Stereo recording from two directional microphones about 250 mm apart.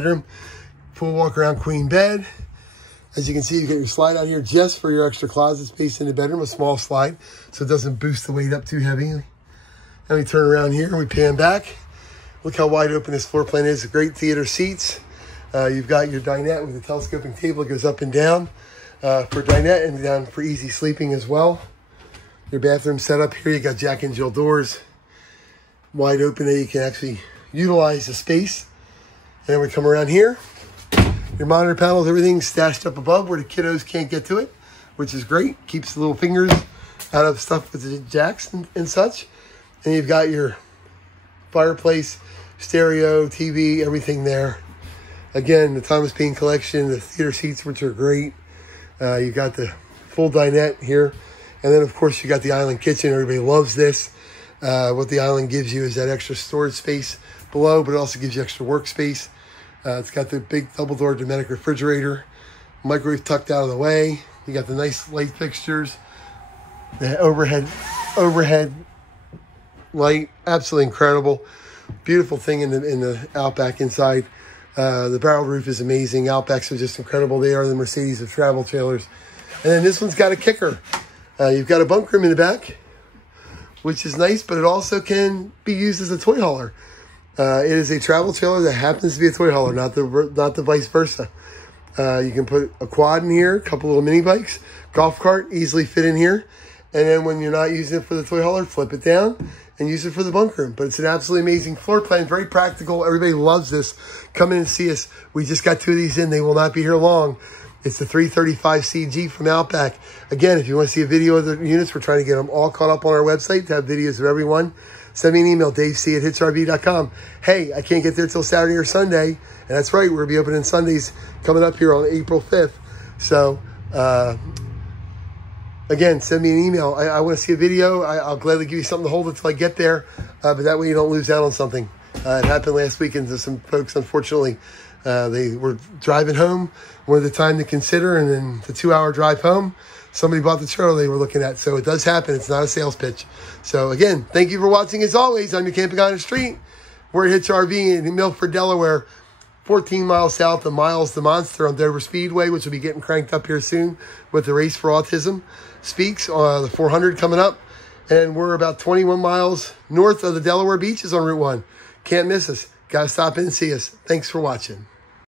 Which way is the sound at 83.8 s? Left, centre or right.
Centre.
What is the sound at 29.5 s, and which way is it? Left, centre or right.
Speech, centre.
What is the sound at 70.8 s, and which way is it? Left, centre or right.
Speech, centre.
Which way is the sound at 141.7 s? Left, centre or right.
Centre.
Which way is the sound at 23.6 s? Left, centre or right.
Centre.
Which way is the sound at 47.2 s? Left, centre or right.
Centre.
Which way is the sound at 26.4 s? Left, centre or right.
Centre.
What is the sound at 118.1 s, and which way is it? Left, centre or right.
Speech, centre.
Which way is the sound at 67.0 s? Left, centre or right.
Centre.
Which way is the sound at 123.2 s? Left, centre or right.
Centre.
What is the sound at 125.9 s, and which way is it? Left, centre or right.
Speech, centre.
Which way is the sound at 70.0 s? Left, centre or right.
Centre.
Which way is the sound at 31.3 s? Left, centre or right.
Centre.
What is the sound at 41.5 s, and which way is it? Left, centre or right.
Speech, centre.